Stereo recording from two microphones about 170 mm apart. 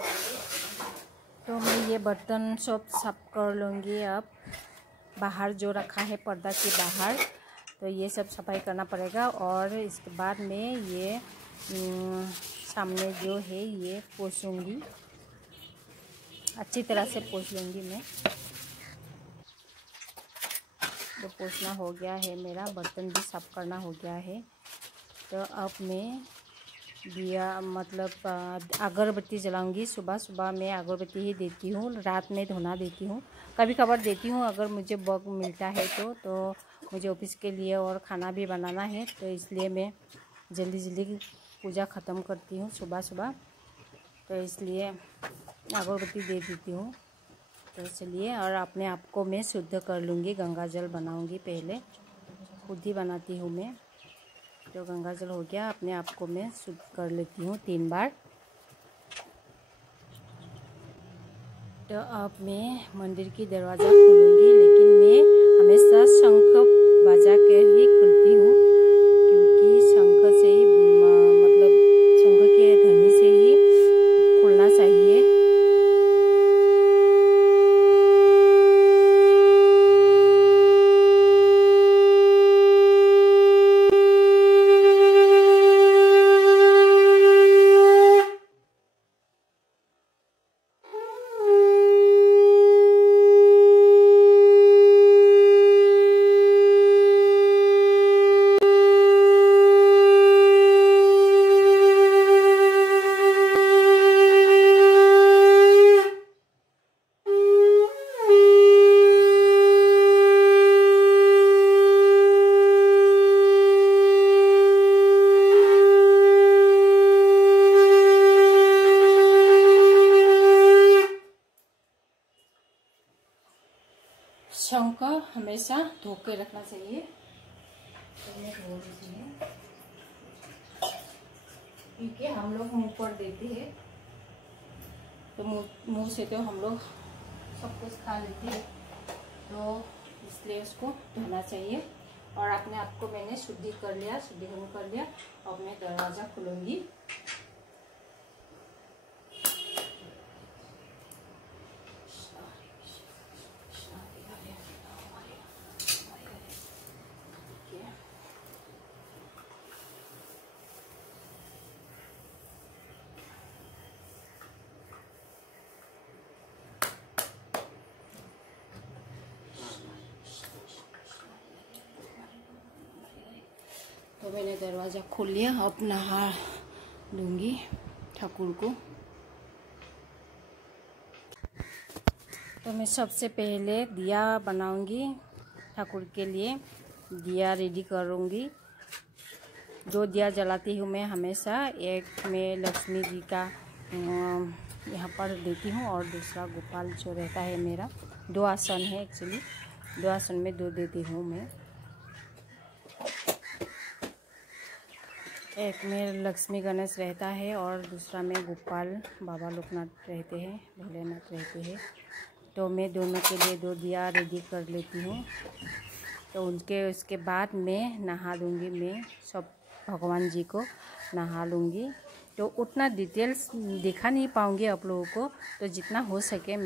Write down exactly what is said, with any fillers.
तो मैं ये बर्तन सब साफ कर लूँगी। अब बाहर जो रखा है पर्दा के बाहर, तो ये सब सफाई करना पड़ेगा। और इसके बाद में ये सामने जो है ये पोंछूँगी, अच्छी तरह से पोंछ लूँगी मैं। तो पोंछना हो गया है मेरा, बर्तन भी साफ करना हो गया है। तो अब मैं दिया मतलब अगरबत्ती जलाऊंगी। सुबह सुबह मैं अगरबत्ती ही देती हूँ, रात में धुना देती हूँ। कभी कभार देती हूँ अगर मुझे वक्त मिलता है तो तो मुझे ऑफिस के लिए और खाना भी बनाना है, तो इसलिए मैं जल्दी जल्दी पूजा ख़त्म करती हूँ सुबह सुबह, तो इसलिए अगरबत्ती दे देती हूँ। तो चलिए, और अपने आप को मैं शुद्ध कर लूँगी। गंगा जल बनाऊँगी, पहले खुद ही बनाती हूँ मैं। तो गंगा जल हो गया, अपने आप को मैं शुद्ध कर लेती हूँ तीन बार। तो अब मैं मंदिर की दरवाज़ा खोलूँगी, लेकिन मैं हमेशा शंख बजा के ही खुलती हूँ, क्योंकि शंख से ही मतलब शंख के ध्वनि से ही खुलना चाहिए। शंख हमेशा धो के रखना चाहिए। तो मैं धो लेती हूँ, क्योंकि हम लोग मुंह पर देते हैं, तो मुंह से तो हम लोग सब कुछ खा लेते हैं, तो इसलिए उसको धोना चाहिए। और अपने आप को मैंने शुद्धि कर लिया, शुद्धिकरण कर लिया। अब मैं दरवाज़ा खोलूँगी। तो मैंने दरवाज़ा खोल लिया। अब नहा दूंगी ठाकुर को। तो मैं सबसे पहले दिया बनाऊंगी ठाकुर के लिए, दिया रेडी करूंगी। दो दिया जलाती हूँ मैं हमेशा, एक मैं लक्ष्मी जी का यहाँ पर देती हूँ, और दूसरा गोपाल जो रहता है मेरा। दो आसन है एक्चुअली, दो आसन में दो देती हूँ मैं। एक में लक्ष्मी गणेश रहता है और दूसरा में गोपाल बाबा लोकनाथ रहते हैं, भोलेनाथ रहते हैं। तो मैं दोनों के लिए दो दिया रेडी कर लेती हूँ। तो उनके उसके बाद मैं नहा लूँगी, मैं सब भगवान जी को नहा लूँगी। तो उतना डिटेल्स दिखा नहीं पाऊँगी आप लोगों को, तो जितना हो सके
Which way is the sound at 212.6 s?
5° right (ahead or behind).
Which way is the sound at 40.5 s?
20° right (ahead or behind).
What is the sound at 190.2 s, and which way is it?
A woman's voice, 10° right (ahead or behind).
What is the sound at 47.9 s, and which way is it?
A woman's voice, 10° right (ahead or behind).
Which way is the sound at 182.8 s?
20° right (ahead or behind).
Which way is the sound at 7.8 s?
15° right (ahead or behind).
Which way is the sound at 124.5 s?
35° right (ahead or behind).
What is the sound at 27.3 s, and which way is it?
A woman's voice, 10° right (ahead or behind).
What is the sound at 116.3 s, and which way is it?
Shofar, 15° right (ahead or behind).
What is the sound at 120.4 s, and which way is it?
Wind instrument, 35° right (ahead or behind).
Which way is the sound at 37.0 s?
10° right (ahead or behind).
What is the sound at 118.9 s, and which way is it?
Shofar, 25° right (ahead or behind).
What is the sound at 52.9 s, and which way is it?
A woman's voice, 15° right (ahead or behind).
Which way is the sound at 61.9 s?
10° right (ahead or behind).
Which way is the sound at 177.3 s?
40° right (ahead or behind).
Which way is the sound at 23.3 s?
10° right (ahead or behind).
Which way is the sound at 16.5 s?
10° right (ahead or behind).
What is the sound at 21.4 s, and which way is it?
Speech, 10° right (ahead or behind).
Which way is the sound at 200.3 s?
5° right (ahead or behind).